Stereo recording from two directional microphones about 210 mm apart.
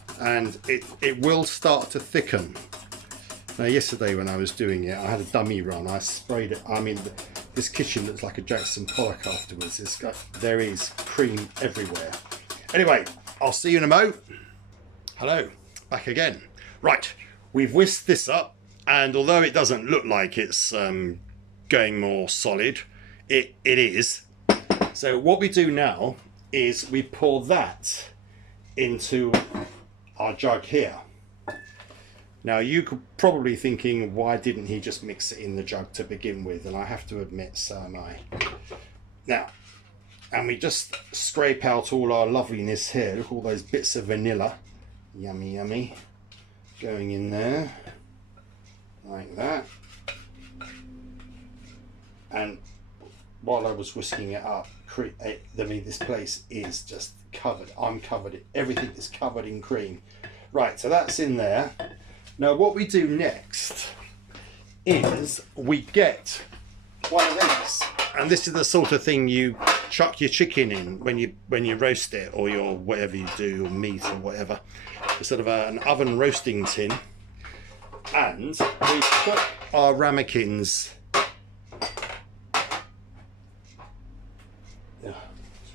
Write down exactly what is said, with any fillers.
and it, it will start to thicken. Now yesterday when I was doing it, I had a dummy run. I sprayed it. I mean, this kitchen looks like a Jackson Pollock afterwards. It's got, there is cream everywhere. Anyway, I'll see you in a mo. Hello, back again. Right, we've whisked this up, and although it doesn't look like it's um, going more solid, it, it is. So what we do now is we pour that into our jug here. Now you could probably thinking, why didn't he just mix it in the jug to begin with? And I have to admit, so am I. Now, and we just scrape out all our loveliness here. Look, all those bits of vanilla, yummy yummy, going in there like that. And while I was whisking it up, I mean, this place is just covered. I'm covered. Everything is covered in cream. Right, so that's in there. Now what we do next is we get one of these, and this is the sort of thing you chuck your chicken in when you when you roast it, or your whatever you do, or meat or whatever. It's sort of a, an oven roasting tin, and we put our ramekins.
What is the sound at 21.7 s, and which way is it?
Speech, 40° right (ahead or behind).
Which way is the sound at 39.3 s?
45° right (ahead or behind).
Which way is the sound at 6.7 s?
40° right (ahead or behind).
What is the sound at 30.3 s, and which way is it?
Speech, 35° right (ahead or behind).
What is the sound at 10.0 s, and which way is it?
Speech, 40° right (ahead or behind).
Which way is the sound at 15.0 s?
25° right (ahead or behind).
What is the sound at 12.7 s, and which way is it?
Speech, 40° right (ahead or behind).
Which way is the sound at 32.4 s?
40° right (ahead or behind).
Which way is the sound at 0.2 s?
45° right (ahead or behind).